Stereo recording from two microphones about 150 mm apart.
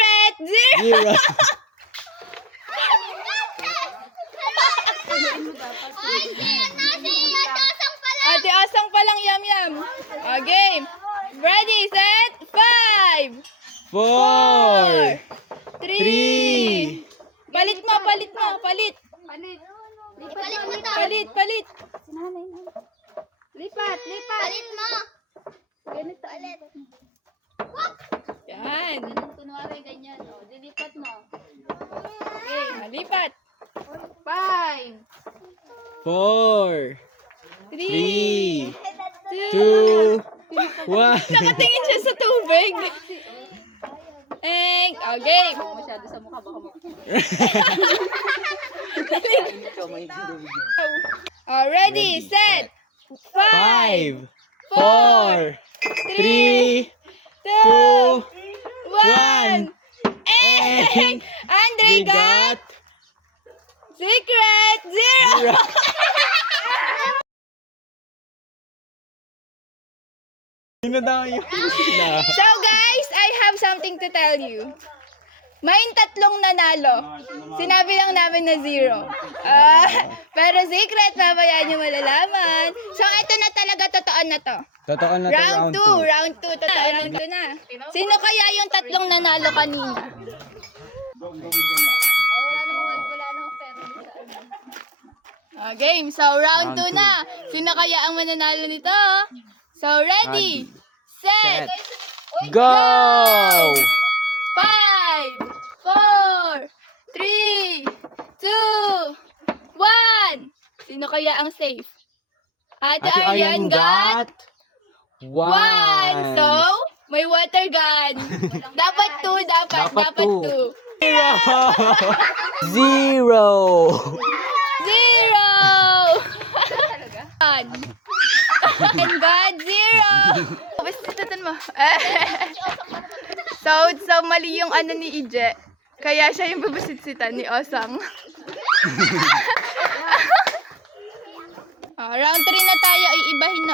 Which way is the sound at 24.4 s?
5° left (ahead or behind).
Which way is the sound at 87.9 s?
55° left (ahead or behind).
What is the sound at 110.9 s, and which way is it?
A woman's voice, 35° left (ahead or behind).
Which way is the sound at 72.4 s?
50° left (ahead or behind).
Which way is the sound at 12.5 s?
55° left (ahead or behind).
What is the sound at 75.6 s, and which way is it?
Speech, 70° left (ahead or behind).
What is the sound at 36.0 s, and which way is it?
Speech, 50° left (ahead or behind).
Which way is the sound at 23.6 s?
15° left (ahead or behind).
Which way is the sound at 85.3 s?
55° left (ahead or behind).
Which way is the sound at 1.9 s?
5° left (ahead or behind).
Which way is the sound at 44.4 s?
40° left (ahead or behind).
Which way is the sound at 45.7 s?
20° left (ahead or behind).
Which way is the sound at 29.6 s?
5° left (ahead or behind).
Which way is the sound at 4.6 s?
45° left (ahead or behind).